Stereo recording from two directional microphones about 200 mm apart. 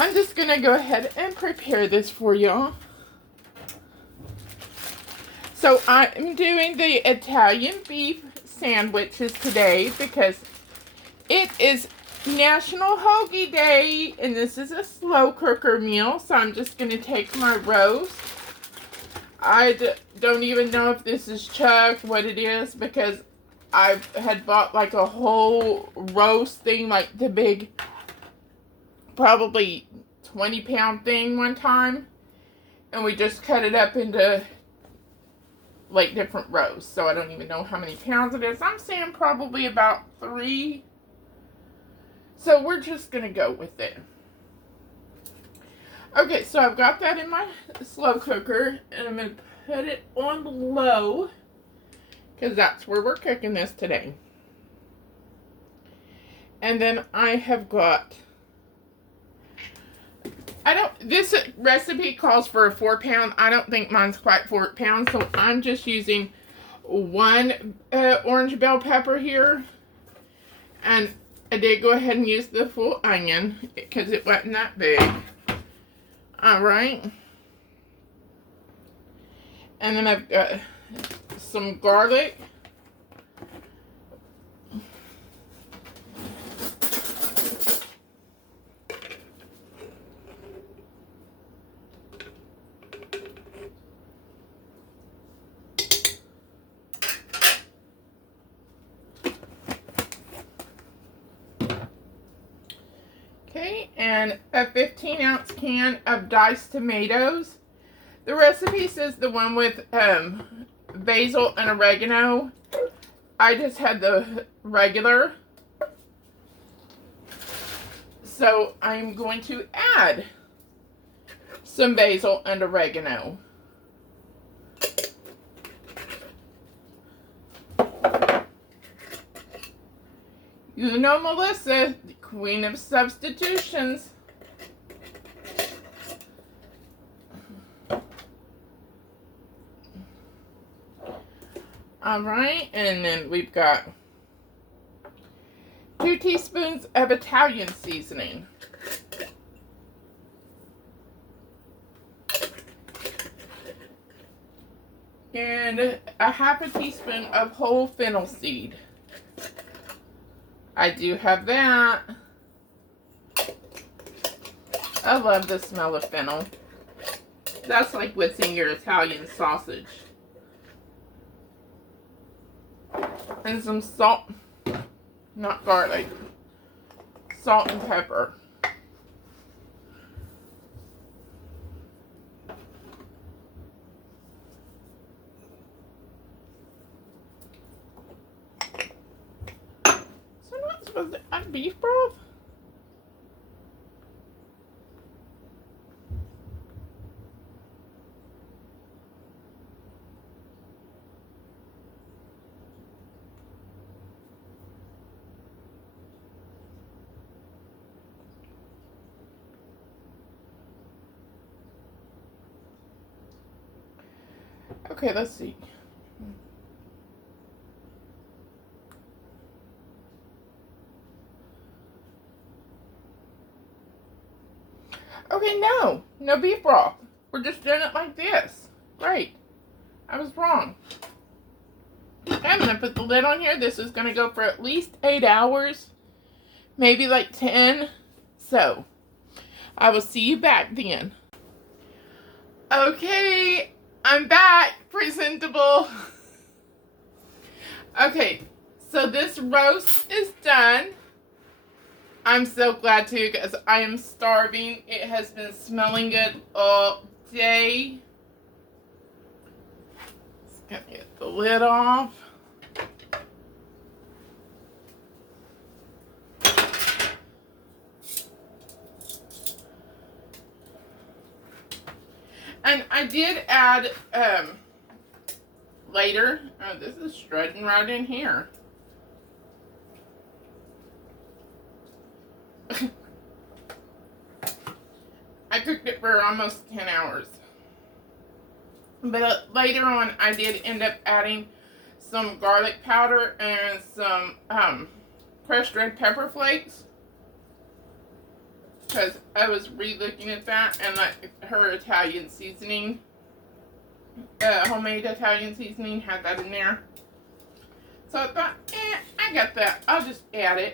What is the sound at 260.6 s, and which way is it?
Speech, 5° left (ahead or behind).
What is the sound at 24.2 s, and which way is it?
Speech, 20° left (ahead or behind).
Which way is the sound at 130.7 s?
15° left (ahead or behind).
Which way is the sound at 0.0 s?
20° left (ahead or behind).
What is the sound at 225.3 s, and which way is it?
Speech, 20° left (ahead or behind).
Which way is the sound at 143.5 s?
25° left (ahead or behind).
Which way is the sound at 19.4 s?
25° left (ahead or behind).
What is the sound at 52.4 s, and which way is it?
Speech, 40° left (ahead or behind).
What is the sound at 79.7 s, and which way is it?
Speech, 25° left (ahead or behind).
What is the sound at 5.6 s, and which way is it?
A woman's voice, 25° left (ahead or behind).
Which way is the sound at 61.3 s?
55° left (ahead or behind).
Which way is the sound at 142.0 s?
20° left (ahead or behind).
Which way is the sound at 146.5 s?
15° left (ahead or behind).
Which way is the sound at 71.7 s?
35° left (ahead or behind).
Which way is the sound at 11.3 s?
25° left (ahead or behind).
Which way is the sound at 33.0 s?
20° left (ahead or behind).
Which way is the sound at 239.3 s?
25° left (ahead or behind).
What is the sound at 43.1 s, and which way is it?
Speech, 10° left (ahead or behind).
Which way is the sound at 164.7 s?
20° left (ahead or behind).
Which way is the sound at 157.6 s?
20° left (ahead or behind).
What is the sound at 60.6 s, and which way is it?
A woman's voice, 30° left (ahead or behind).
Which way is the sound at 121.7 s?
25° left (ahead or behind).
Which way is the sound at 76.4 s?
45° left (ahead or behind).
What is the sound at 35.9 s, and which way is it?
Speech, 20° left (ahead or behind).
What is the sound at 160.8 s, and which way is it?
Speech, 20° left (ahead or behind).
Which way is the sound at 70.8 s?
40° left (ahead or behind).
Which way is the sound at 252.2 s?
Centre (ahead or behind).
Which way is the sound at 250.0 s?
Centre (ahead or behind).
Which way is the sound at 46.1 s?
25° left (ahead or behind).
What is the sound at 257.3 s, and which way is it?
A woman's voice, 5° right (ahead or behind).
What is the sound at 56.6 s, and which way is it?
Speech, 35° left (ahead or behind).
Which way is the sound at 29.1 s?
25° left (ahead or behind).